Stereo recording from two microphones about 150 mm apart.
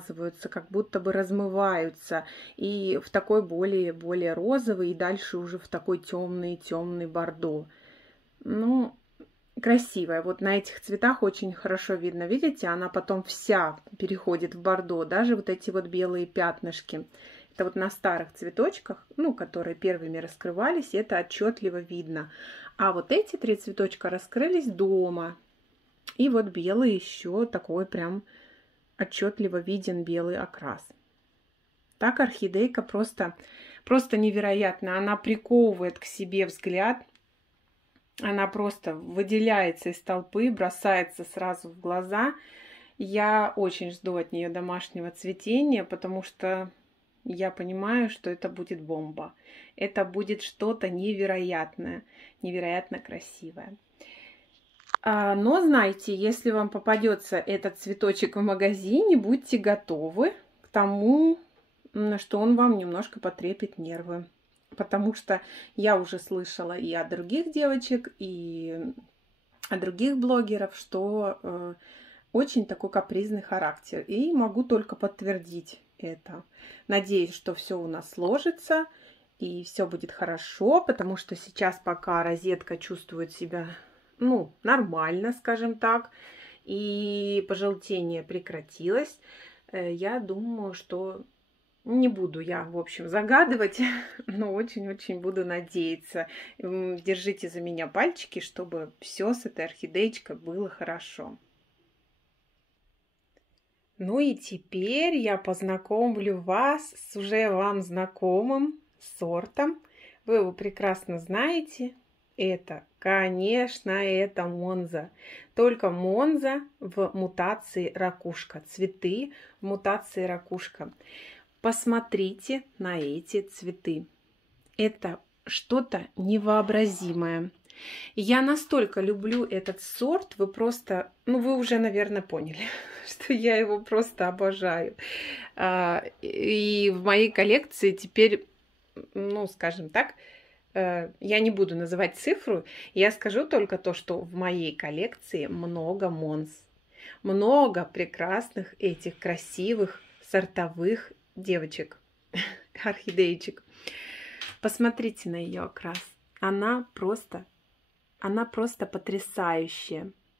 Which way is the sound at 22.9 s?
25° right (ahead or behind).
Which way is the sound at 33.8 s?
Centre (ahead or behind).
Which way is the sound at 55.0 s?
25° right (ahead or behind).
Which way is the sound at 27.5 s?
20° right (ahead or behind).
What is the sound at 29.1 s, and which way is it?
Speech, 20° right (ahead or behind).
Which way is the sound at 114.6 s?
5° left (ahead or behind).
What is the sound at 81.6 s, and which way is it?
Speech, 15° right (ahead or behind).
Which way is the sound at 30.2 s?
20° right (ahead or behind).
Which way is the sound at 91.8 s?
10° right (ahead or behind).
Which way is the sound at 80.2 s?
40° right (ahead or behind).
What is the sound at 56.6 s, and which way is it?
Speech, 10° right (ahead or behind).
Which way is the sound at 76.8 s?
40° right (ahead or behind).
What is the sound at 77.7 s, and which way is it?
Speech, 20° right (ahead or behind).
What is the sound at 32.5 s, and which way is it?
Speech, 25° right (ahead or behind).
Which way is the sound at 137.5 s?
Centre (ahead or behind).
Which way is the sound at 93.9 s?
5° right (ahead or behind).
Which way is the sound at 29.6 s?
45° right (ahead or behind).